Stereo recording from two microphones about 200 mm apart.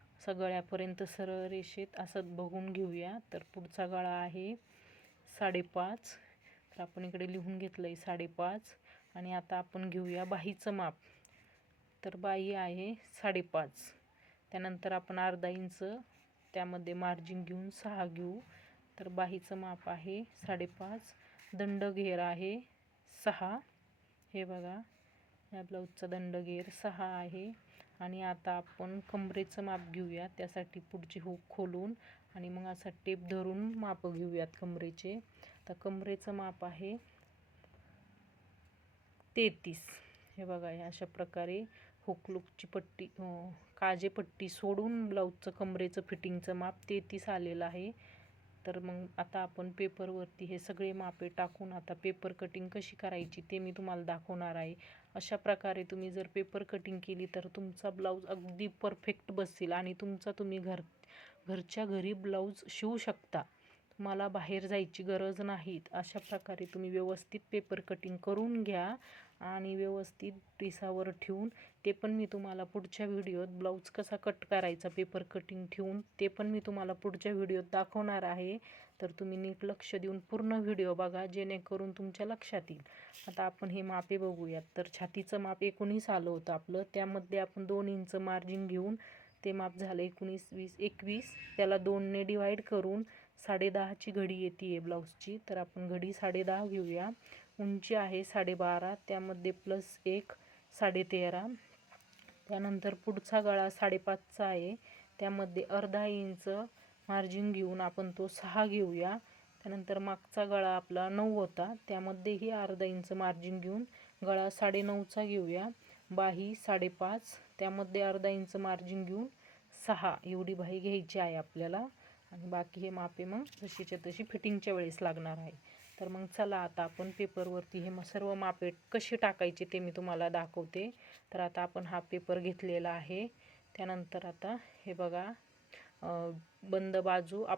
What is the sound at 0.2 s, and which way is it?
A woman's voice, centre (ahead or behind).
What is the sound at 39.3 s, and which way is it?
A woman's voice, 10° right (ahead or behind).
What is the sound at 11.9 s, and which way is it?
A woman's voice, centre (ahead or behind).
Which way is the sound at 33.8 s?
20° right (ahead or behind).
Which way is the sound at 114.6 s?
20° right (ahead or behind).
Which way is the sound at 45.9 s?
5° right (ahead or behind).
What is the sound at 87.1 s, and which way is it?
Speech, 10° right (ahead or behind).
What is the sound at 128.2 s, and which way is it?
Speech, 5° right (ahead or behind).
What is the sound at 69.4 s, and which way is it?
Speech, 10° right (ahead or behind).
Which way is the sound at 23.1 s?
5° right (ahead or behind).